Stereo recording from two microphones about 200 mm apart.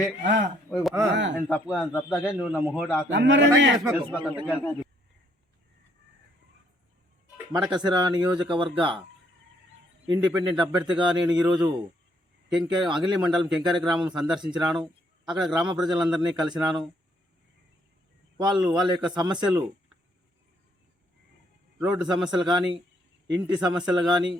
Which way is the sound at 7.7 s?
20° right (ahead or behind).